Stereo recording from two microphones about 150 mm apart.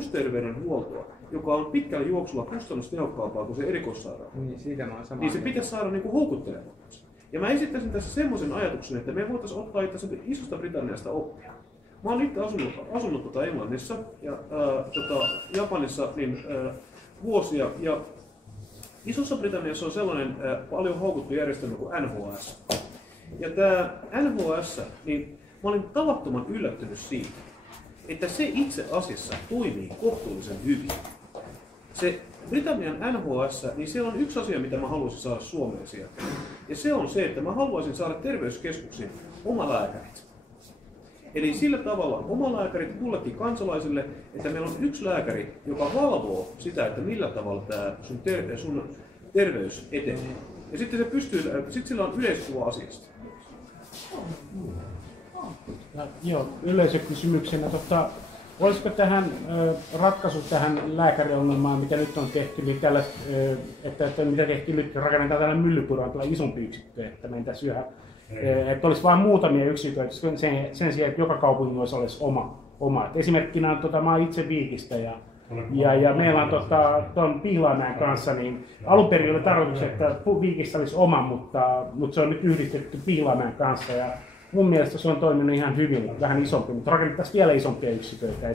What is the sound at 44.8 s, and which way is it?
Speech, 15° left (ahead or behind).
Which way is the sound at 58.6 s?
35° left (ahead or behind).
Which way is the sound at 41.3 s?
10° left (ahead or behind).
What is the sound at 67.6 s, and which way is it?
Speech, 35° left (ahead or behind).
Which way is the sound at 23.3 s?
10° left (ahead or behind).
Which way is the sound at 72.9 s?
35° left (ahead or behind).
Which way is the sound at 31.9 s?
10° left (ahead or behind).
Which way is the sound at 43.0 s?
10° left (ahead or behind).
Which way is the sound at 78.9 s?
35° left (ahead or behind).